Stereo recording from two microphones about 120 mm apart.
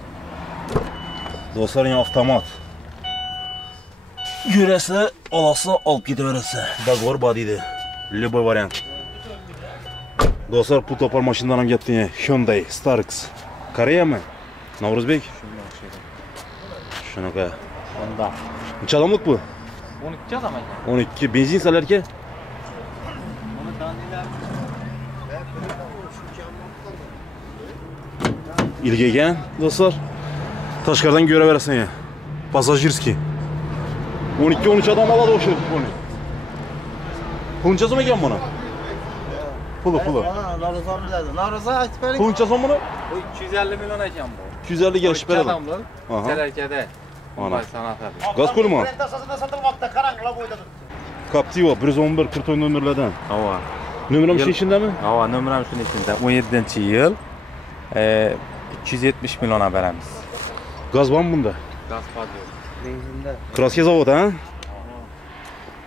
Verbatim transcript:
Dostlar, yəni avtomat. Görəsə, alasa, alıb gedə-verəsə. Договор badidir. Любой variant. Dostlar, bu topar maşınlarım getdi. Hyundai Starex. Koreya mı? Navruzbek? Şunaqa. Onda. Neçə adamlıq bu? on iki adam ekan. on iki. Benzin salarka? Buni daniylar. İlgegen dostlar. Tashqaridan ko'raverasan ya. Passajirskiy. on ikki on uch adam oladi o'sha buni. Qancha so'm ekan buni? Puli puli. Naroza biladi. Naroza aytib bering. Qancha so'm buni? ikki yuz ellik million ekan bu. ikki yuz ellik kelishib beradi. Aha. Jarakada. Mana sanatlar. Gaz pulmi? Rentasasida sotilmoqda, qarang, laboyda turibdi. Captiva bir yuz o'n bir qirq to'rt nomerlardan. Havo. Nomer ham shu ichindami? Havo, nomer ham shuning ichida. o'n yettinchi yil. E ikki yuz yetmish million beramiz. Gaz bormi bunda? Gaz bor yo'q. Benzinda. Kraska zavod, ha?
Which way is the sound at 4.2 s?
Centre (ahead or behind).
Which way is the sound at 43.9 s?
5° left (ahead or behind).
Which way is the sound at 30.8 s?
20° left (ahead or behind).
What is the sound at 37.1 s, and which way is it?
A man's voice, centre (ahead or behind).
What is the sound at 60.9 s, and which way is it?
Speech, 5° left (ahead or behind).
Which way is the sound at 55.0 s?
15° left (ahead or behind).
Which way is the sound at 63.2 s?
5° left (ahead or behind).